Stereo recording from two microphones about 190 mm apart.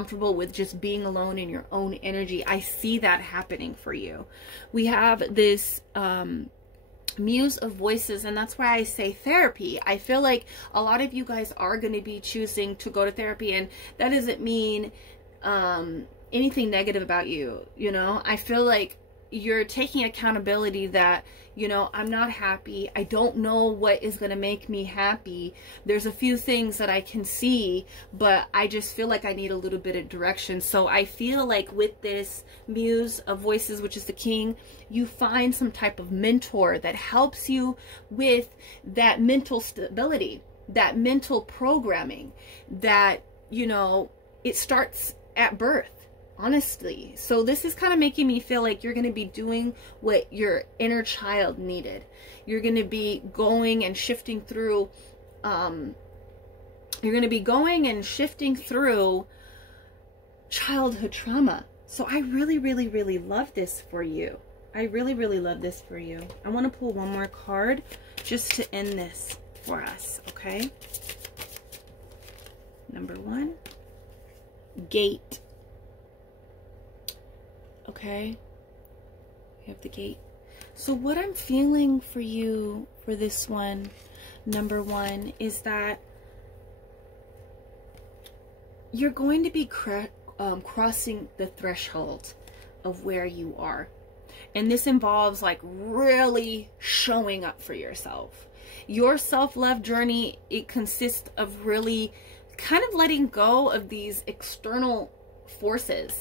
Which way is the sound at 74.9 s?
40° left (ahead or behind).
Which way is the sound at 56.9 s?
60° left (ahead or behind).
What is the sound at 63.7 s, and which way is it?
Speech, 60° left (ahead or behind).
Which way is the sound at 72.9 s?
50° left (ahead or behind).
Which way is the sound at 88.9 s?
50° left (ahead or behind).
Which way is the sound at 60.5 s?
45° left (ahead or behind).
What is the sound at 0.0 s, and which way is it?
Speech, 55° left (ahead or behind).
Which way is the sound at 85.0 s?
45° left (ahead or behind).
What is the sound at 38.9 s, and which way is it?
A woman's voice, 45° left (ahead or behind).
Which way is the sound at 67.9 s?
45° left (ahead or behind).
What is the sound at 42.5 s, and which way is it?
A woman's voice, 60° left (ahead or behind).